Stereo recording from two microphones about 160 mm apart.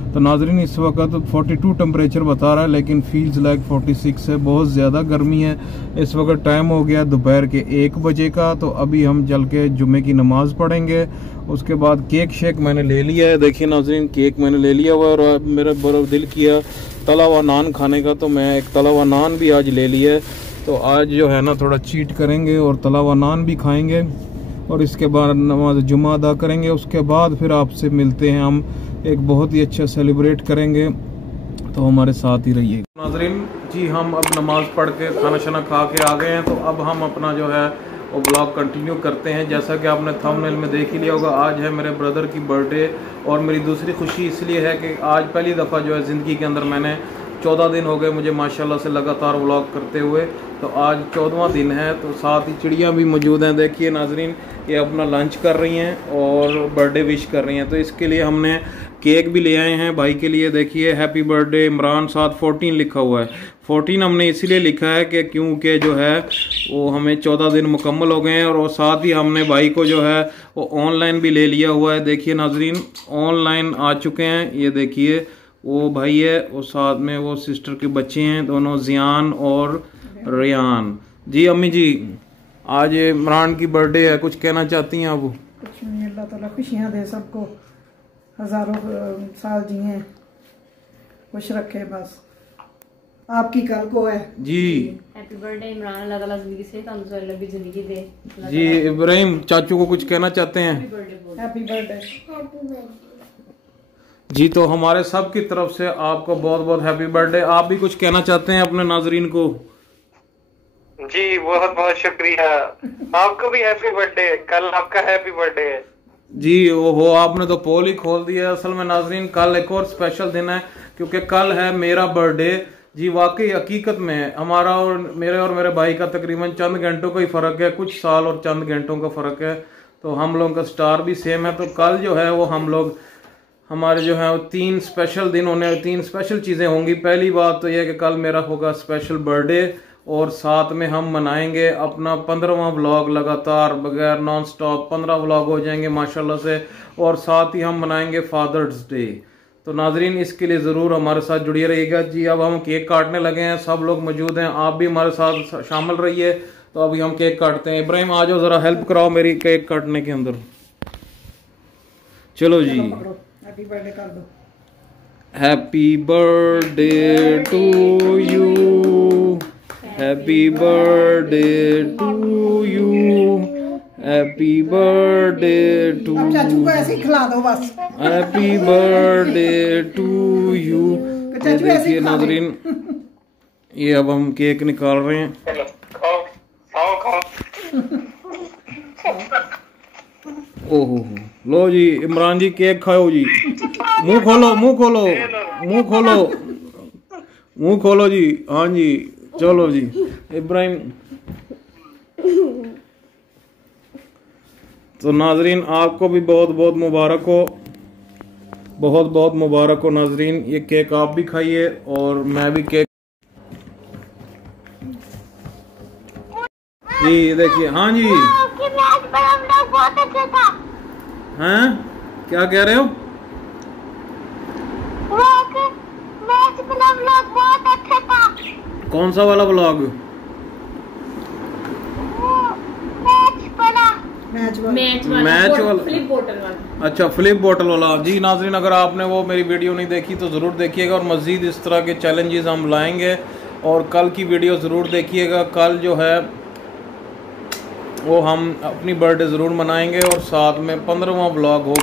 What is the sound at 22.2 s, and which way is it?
Speech, 10° left (ahead or behind).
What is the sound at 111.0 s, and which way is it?
A man's voice, 5° left (ahead or behind).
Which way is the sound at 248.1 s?
5° left (ahead or behind).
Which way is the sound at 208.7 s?
45° right (ahead or behind).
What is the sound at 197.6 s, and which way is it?
A man's voice, 5° left (ahead or behind).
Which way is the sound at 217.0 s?
30° right (ahead or behind).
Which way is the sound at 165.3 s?
Centre (ahead or behind).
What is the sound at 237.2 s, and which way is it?
A man's voice, 25° right (ahead or behind).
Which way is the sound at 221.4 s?
20° right (ahead or behind).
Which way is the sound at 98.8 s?
30° left (ahead or behind).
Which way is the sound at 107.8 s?
50° left (ahead or behind).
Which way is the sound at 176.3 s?
70° left (ahead or behind).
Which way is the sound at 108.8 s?
5° left (ahead or behind).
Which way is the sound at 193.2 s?
15° right (ahead or behind).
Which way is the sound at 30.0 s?
5° left (ahead or behind).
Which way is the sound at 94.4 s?
Centre (ahead or behind).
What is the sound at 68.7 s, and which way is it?
A man's voice, 10° left (ahead or behind).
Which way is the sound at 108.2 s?
25° left (ahead or behind).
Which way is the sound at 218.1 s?
Centre (ahead or behind).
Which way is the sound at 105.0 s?
20° left (ahead or behind).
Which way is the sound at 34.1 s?
Centre (ahead or behind).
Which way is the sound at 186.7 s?
Centre (ahead or behind).